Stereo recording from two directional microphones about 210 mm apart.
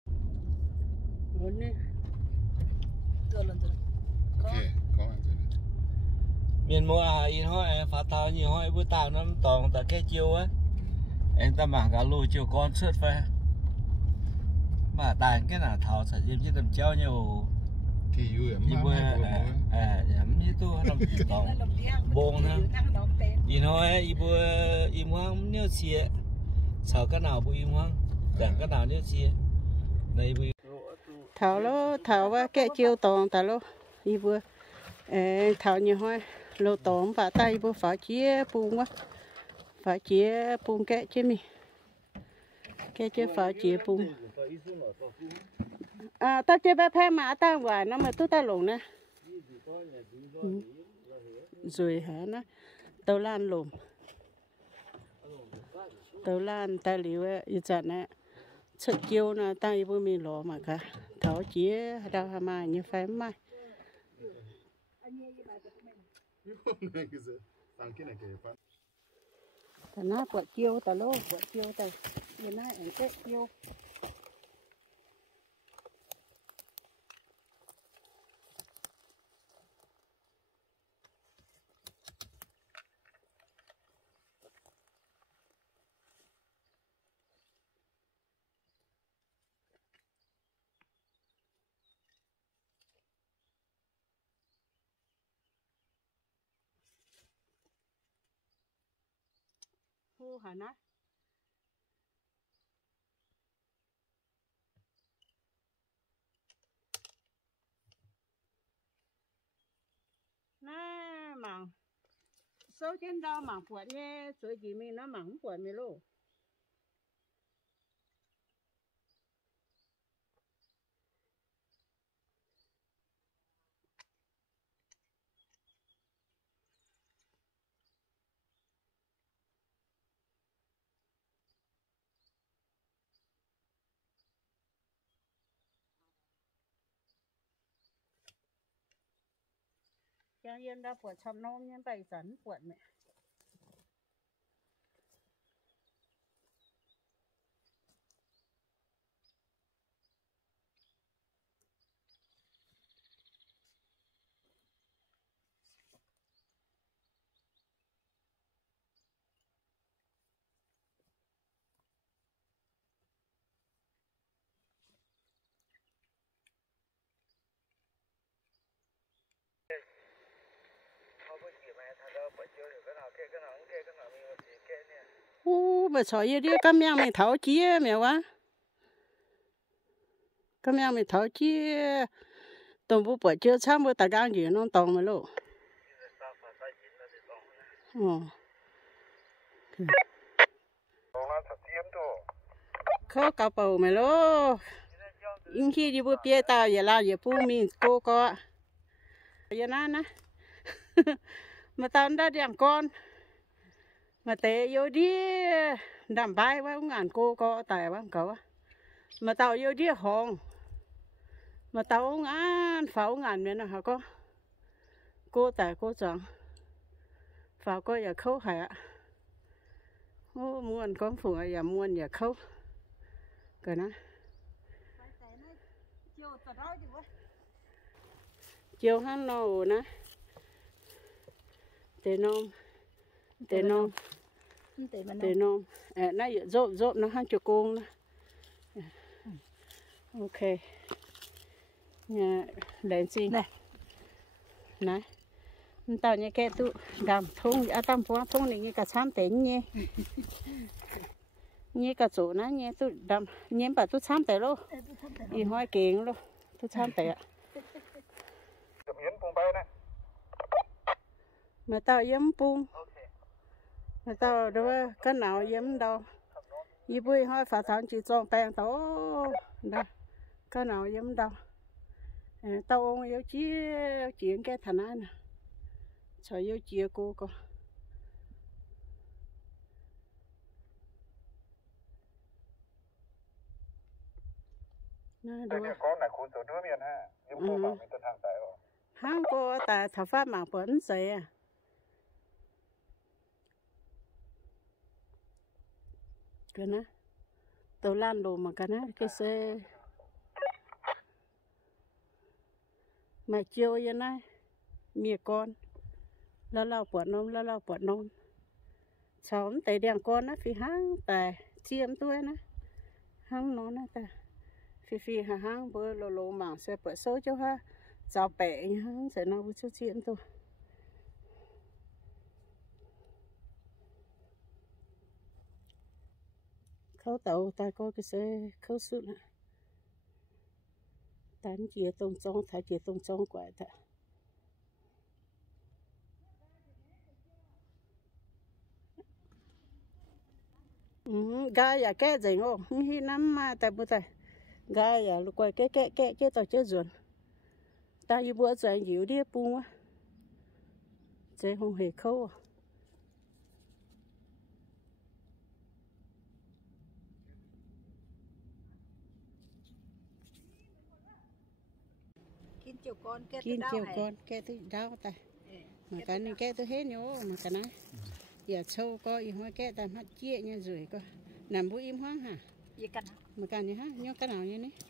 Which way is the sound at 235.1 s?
Centre (ahead or behind).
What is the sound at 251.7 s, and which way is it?
Speech, 5° right (ahead or behind).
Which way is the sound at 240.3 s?
Centre (ahead or behind).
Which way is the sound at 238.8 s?
Centre (ahead or behind).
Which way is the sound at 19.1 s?
20° right (ahead or behind).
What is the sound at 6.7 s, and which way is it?
Speech, 25° right (ahead or behind).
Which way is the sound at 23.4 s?
30° right (ahead or behind).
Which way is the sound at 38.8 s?
20° right (ahead or behind).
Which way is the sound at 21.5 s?
10° left (ahead or behind).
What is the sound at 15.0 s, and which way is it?
Speech, 20° right (ahead or behind).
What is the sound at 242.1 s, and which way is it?
Speech, centre (ahead or behind).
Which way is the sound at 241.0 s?
Centre (ahead or behind).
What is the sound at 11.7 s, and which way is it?
Speech, 25° right (ahead or behind).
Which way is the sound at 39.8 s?
5° right (ahead or behind).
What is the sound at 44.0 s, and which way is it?
Speech, 45° right (ahead or behind).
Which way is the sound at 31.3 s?
5° right (ahead or behind).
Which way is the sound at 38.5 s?
15° right (ahead or behind).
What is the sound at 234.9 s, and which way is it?
Speech, 15° left (ahead or behind).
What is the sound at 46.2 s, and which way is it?
Speech, 5° right (ahead or behind).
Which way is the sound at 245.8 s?
Centre (ahead or behind).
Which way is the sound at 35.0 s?
5° right (ahead or behind).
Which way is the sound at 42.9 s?
Centre (ahead or behind).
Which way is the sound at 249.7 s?
45° left (ahead or behind).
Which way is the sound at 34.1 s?
5° left (ahead or behind).